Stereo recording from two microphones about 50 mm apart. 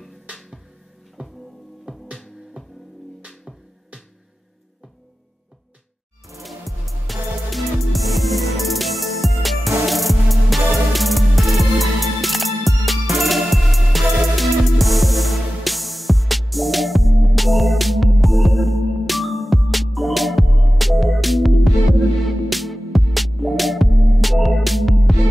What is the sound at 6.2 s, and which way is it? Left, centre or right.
Music, centre.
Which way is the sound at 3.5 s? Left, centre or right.
Centre.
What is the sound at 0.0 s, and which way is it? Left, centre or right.
Music, centre.